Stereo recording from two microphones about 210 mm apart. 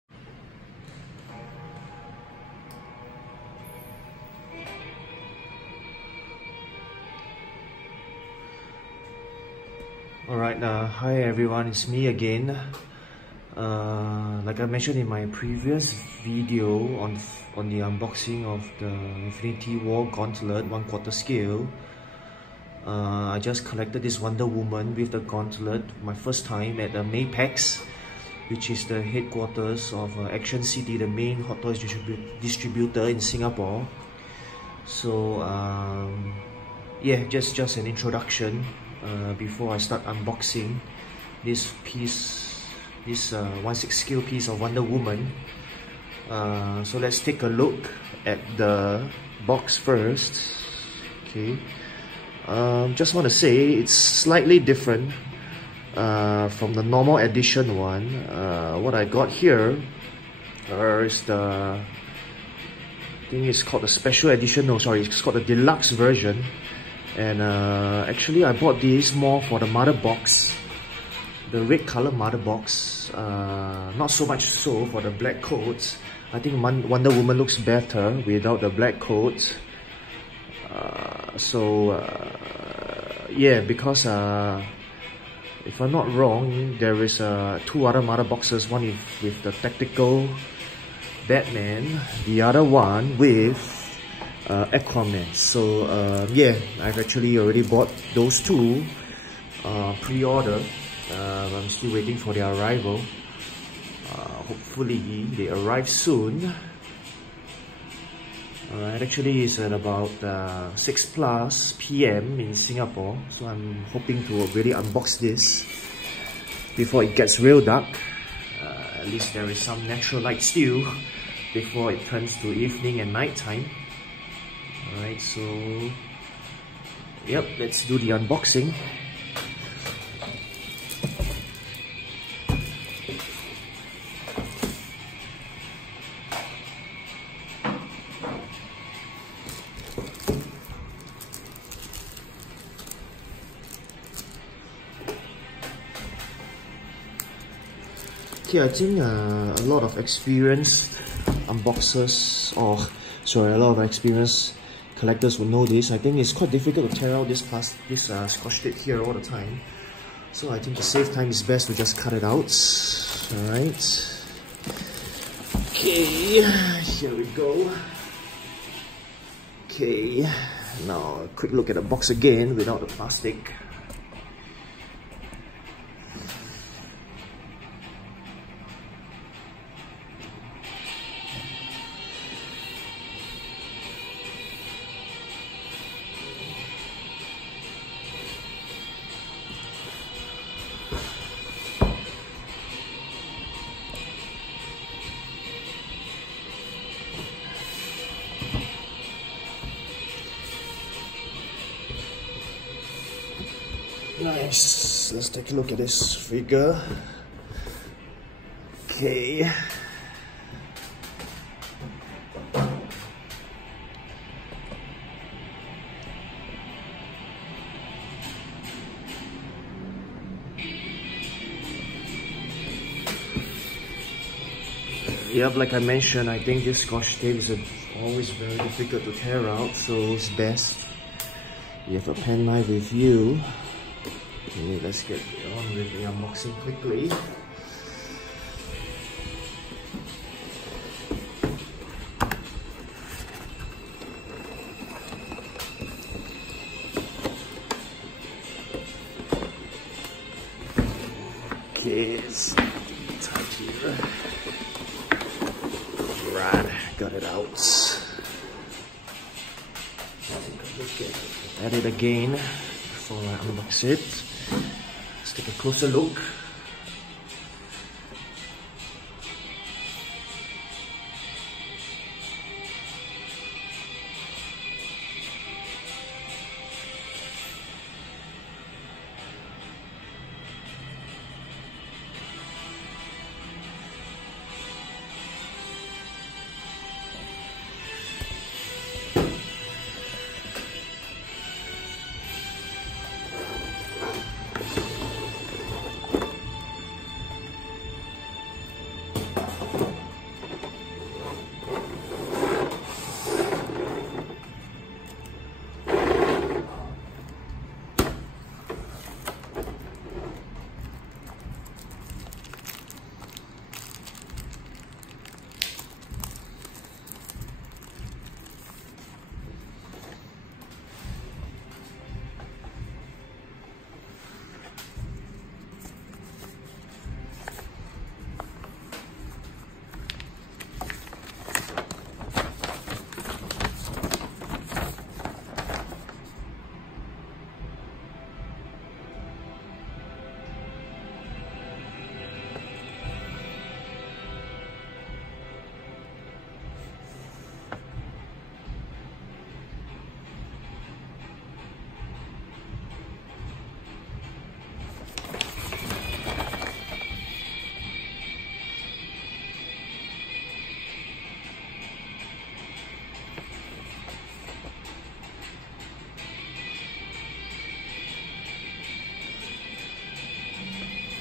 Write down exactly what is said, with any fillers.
Alright, uh, hi everyone, it's me again. Uh, like I mentioned in my previous video on on the unboxing of the Infinity War Gauntlet one quarter scale, uh, I just collected this Wonder Woman with the Gauntlet my first time at the Maypex, which is the headquarters of uh, Action City, the main Hot Toys distribu distributor in Singapore. So um, yeah, just just an introduction. Uh, before I start unboxing this piece, this uh, one sixth scale piece of Wonder Woman. Uh, so let's take a look at the box first. Okay, um, just want to say it's slightly different uh, from the normal edition one. Uh, what I got here uh, is the, I think it's called the special edition. No, sorry, it's called the deluxe version. And uh, actually I bought this more for the mother box, the red color mother box, uh, not so much so for the black coats. I think Wonder Woman looks better without the black coats. Uh, so uh, yeah, because uh, if I'm not wrong, there is uh, two other mother boxes, one with, with the tactical Batman, the other one with Uh, Aquaman. So uh, yeah, I've actually already bought those two uh, pre-order. uh, I'm still waiting for their arrival. Uh, hopefully they arrive soon. Uh, it actually is at about uh, six plus p m in Singapore, so I'm hoping to really unbox this before it gets real dark. Uh, at least there is some natural light still before it turns to evening and night time. Alright, so yep, let's do the unboxing. Okay, I think uh, a lot of experienced unboxers, or sorry, a lot of experienced collectors will know this. I think it's quite difficult to tear out this past this uh, scotch tape here all the time. So I think to save time, it's best to just cut it out. Alright. Okay, here we go. Okay, now a quick look at the box again without the plastic. Nice. Let's take a look at this figure. Okay. Yep, like I mentioned, I think this Scotch tape is a, always very difficult to tear out, so it's best you have a pen knife with you. Okay, let's get on with the unboxing quickly. Okay, it's tight here. Right, got it out. Look at it again before I unbox it. Let's take a closer look.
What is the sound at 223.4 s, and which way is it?
Music, 5° left (ahead or behind).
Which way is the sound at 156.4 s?
35° right (ahead or behind).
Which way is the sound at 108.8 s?
10° left (ahead or behind).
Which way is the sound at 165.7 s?
25° left (ahead or behind).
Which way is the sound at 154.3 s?
30° left (ahead or behind).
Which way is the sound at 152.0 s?
25° left (ahead or behind).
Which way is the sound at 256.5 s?
5° left (ahead or behind).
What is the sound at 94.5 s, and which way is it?
Speech, 10° left (ahead or behind).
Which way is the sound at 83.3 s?
10° left (ahead or behind).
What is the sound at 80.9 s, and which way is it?
Speech, 10° left (ahead or behind).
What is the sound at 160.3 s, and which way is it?
Speech, 15° left (ahead or behind).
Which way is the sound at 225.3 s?
10° left (ahead or behind).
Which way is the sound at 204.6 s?
30° left (ahead or behind).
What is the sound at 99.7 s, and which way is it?
Speech, 5° left (ahead or behind).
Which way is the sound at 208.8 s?
15° left (ahead or behind).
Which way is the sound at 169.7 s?
15° left (ahead or behind).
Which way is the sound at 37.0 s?
5° left (ahead or behind).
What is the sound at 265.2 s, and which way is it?
Speech, 10° left (ahead or behind).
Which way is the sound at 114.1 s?
15° left (ahead or behind).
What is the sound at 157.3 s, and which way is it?
Speech, 15° left (ahead or behind).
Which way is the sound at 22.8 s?
5° left (ahead or behind).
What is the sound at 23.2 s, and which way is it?
A man's voice, 5° left (ahead or behind).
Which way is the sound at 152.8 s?
30° left (ahead or behind).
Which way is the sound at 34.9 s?
5° left (ahead or behind).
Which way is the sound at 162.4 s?
15° left (ahead or behind).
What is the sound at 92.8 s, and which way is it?
Rub, 10° left (ahead or behind).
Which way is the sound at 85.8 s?
10° left (ahead or behind).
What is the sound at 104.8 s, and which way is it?
Speech, 10° left (ahead or behind).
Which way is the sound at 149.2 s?
45° right (ahead or behind).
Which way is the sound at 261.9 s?
5° left (ahead or behind).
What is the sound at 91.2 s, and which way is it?
A man's voice, 10° left (ahead or behind).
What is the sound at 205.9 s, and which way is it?
Speech, 30° left (ahead or behind).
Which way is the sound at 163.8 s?
20° left (ahead or behind).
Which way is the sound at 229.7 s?
10° left (ahead or behind).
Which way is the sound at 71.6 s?
5° left (ahead or behind).